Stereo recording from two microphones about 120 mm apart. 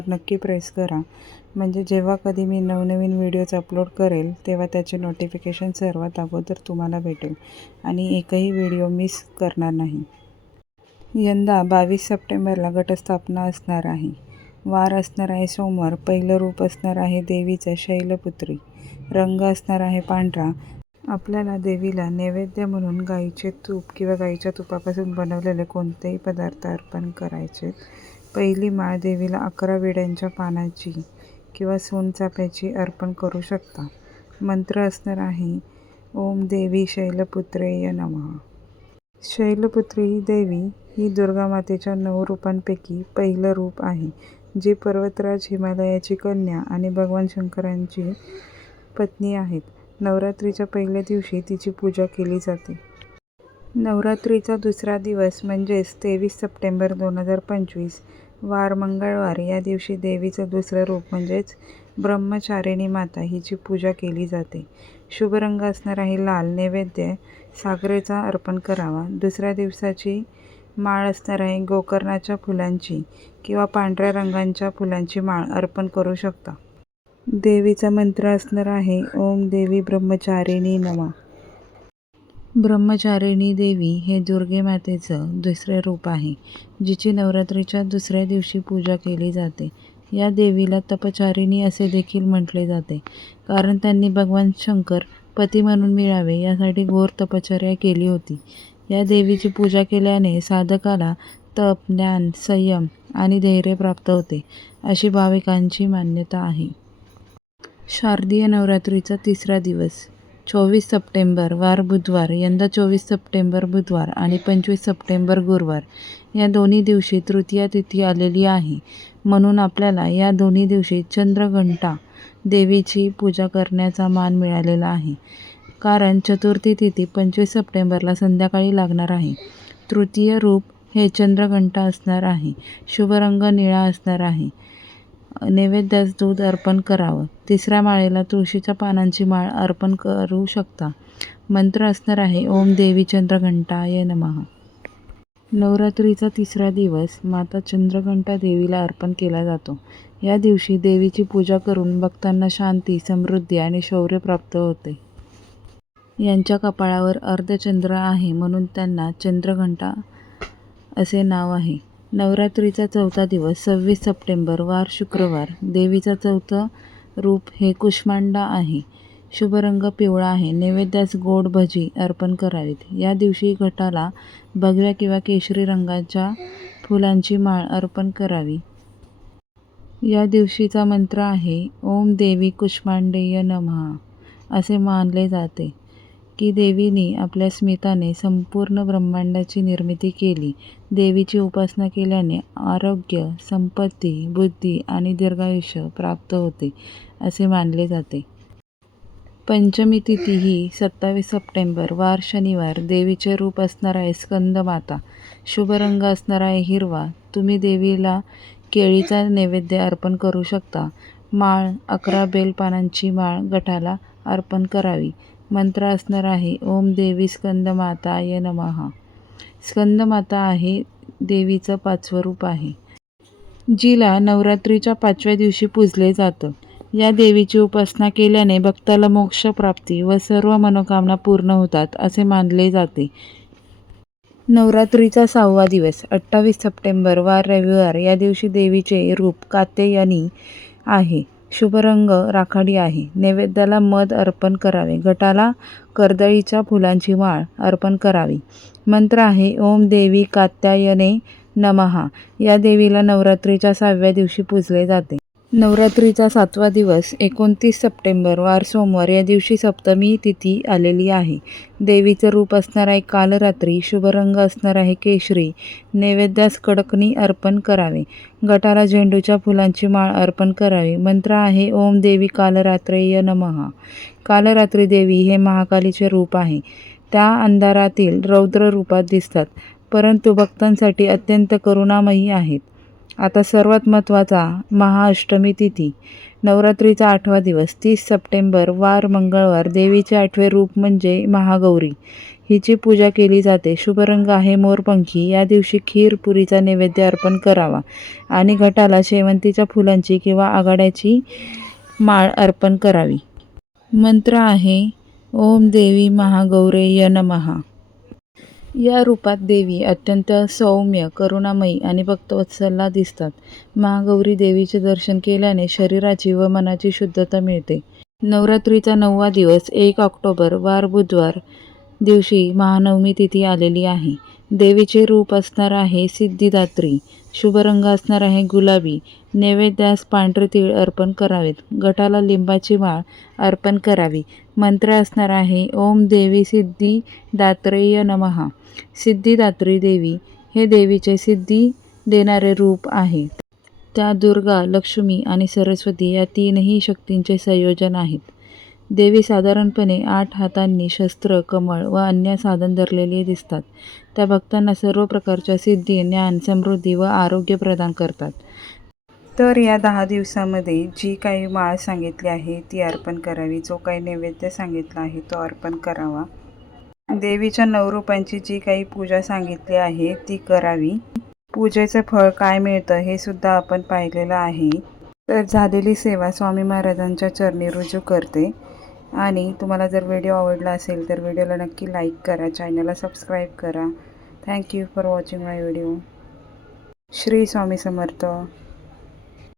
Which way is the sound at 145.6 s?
30° left (ahead or behind).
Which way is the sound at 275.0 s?
25° left (ahead or behind).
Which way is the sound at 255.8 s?
35° left (ahead or behind).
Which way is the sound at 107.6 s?
30° left (ahead or behind).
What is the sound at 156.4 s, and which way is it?
Speech, 35° left (ahead or behind).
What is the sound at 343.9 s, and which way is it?
A woman's voice, 35° left (ahead or behind).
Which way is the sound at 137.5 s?
30° left (ahead or behind).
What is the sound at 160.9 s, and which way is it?
Speech, 35° left (ahead or behind).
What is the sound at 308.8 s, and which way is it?
Speech, 30° left (ahead or behind).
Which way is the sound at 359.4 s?
15° left (ahead or behind).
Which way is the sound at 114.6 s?
30° left (ahead or behind).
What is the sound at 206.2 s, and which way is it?
Speech, 35° left (ahead or behind).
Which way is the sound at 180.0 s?
35° left (ahead or behind).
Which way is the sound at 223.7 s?
45° left (ahead or behind).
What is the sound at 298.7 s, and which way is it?
Speech, 30° left (ahead or behind).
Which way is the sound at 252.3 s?
20° left (ahead or behind).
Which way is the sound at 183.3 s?
35° left (ahead or behind).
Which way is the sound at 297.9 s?
25° left (ahead or behind).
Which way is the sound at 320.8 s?
35° left (ahead or behind).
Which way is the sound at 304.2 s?
35° left (ahead or behind).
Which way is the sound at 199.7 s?
40° left (ahead or behind).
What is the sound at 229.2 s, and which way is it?
Speech, 45° left (ahead or behind).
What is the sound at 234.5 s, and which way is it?
Speech, 25° left (ahead or behind).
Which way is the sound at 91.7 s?
40° left (ahead or behind).